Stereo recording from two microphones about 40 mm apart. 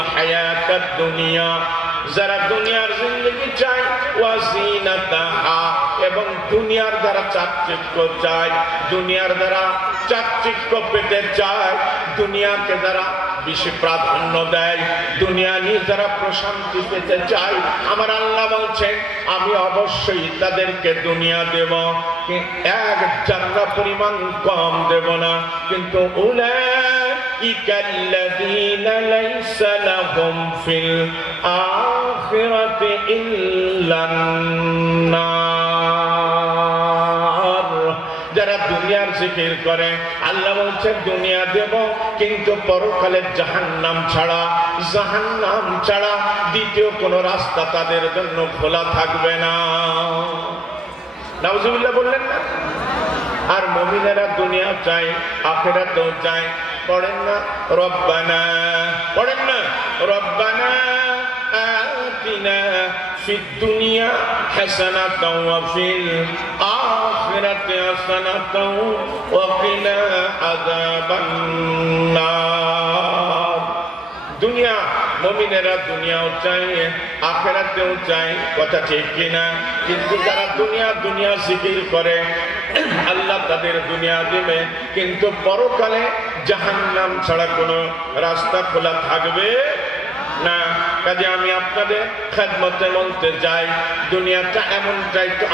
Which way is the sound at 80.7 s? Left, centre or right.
Centre.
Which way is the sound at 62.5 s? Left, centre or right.
Centre.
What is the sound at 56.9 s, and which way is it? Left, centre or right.
Mantra, centre.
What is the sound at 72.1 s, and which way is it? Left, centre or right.
Mantra, centre.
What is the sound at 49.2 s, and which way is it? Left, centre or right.
Speech, centre.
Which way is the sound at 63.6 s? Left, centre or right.
Centre.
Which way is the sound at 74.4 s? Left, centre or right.
Centre.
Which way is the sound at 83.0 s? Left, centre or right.
Centre.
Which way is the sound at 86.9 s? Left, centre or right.
Centre.